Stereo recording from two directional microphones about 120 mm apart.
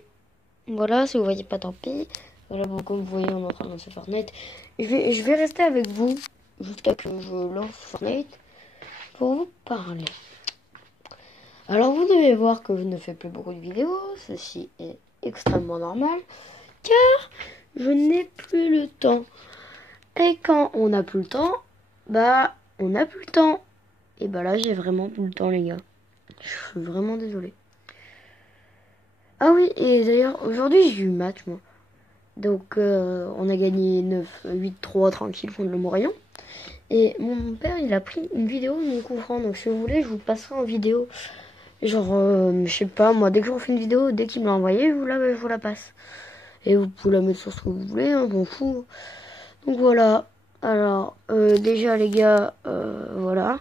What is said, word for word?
Voilà, si vous voyez pas, tant pis. Voilà, bon, comme vous voyez, on est en train de lancer Fortnite. Je vais, je vais rester avec vous jusqu'à que je lance Fortnite pour vous parler. Alors, vous devez voir que je ne fais plus beaucoup de vidéos. Ceci est extrêmement normal, car je n'ai plus le temps. Et quand on n'a plus le temps, bah, on n'a plus le temps. Et bah là, j'ai vraiment plus le temps, les gars. Je suis vraiment désolé. Ah oui, et d'ailleurs, aujourd'hui, j'ai eu match, moi. Donc, euh, on a gagné neuf, huit trois tranquille contre le Morillon. Et mon père, il a pris une vidéo de mon coup franc. Donc, si vous voulez, je vous passerai en vidéo. Genre, euh, je sais pas, moi, dès que je refais une vidéo, dès qu'il me l'a envoyée, je vous la, je vous la passe. Et vous pouvez la mettre sur ce que vous voulez, hein, je m'en fous. Donc, voilà. Alors, euh, déjà, les gars, euh, voilà.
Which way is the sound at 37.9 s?
10° left (ahead or behind).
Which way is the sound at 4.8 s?
30° left (ahead or behind).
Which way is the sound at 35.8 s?
15° left (ahead or behind).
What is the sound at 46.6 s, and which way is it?
Speech, 35° left (ahead or behind).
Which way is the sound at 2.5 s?
60° left (ahead or behind).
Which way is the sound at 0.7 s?
Centre (ahead or behind).